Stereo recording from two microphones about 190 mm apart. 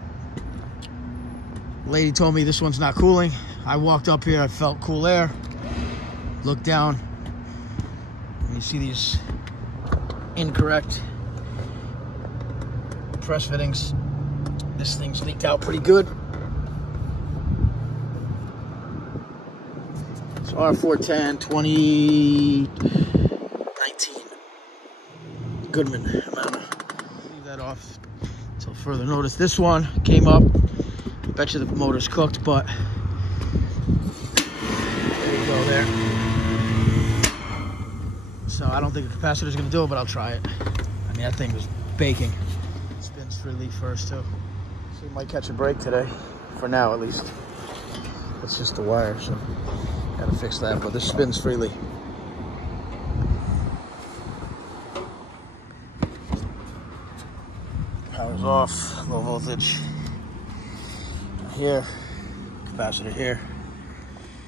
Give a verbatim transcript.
Lady told me this one's not cooling. I walked up here, I felt cool air. Looked down, and you see these incorrect press fittings. This thing's leaked out pretty good. It's R four ten twenty nineteen Goodman amount. Leave that off until further notice. This one came up. Bet you the motor's cooked, but there you go there. So I don't think the capacitor's gonna do it, but I'll try it. I mean, that thing was baking. Spins freely first too. So you might catch a break today, for now at least. It's just the wire, so gotta fix that, but this spins freely. Power's off, low voltage. Here, capacitor here.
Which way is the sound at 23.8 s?
35° left (ahead or behind).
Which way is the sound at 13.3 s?
10° left (ahead or behind).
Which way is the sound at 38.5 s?
15° left (ahead or behind).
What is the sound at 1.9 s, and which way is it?
Speech, 15° left (ahead or behind).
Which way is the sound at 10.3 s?
10° left (ahead or behind).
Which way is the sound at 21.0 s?
30° left (ahead or behind).